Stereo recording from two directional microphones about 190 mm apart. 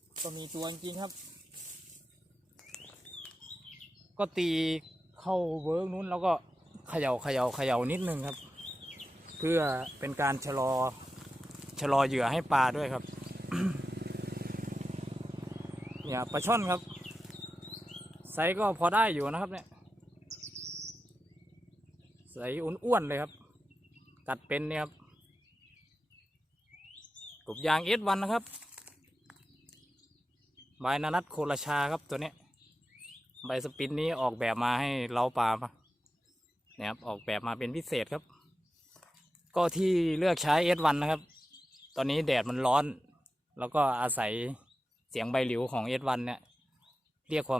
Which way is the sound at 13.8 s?
60° right (ahead or behind).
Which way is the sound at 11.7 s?
Centre (ahead or behind).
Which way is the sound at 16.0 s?
15° right (ahead or behind).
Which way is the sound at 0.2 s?
20° right (ahead or behind).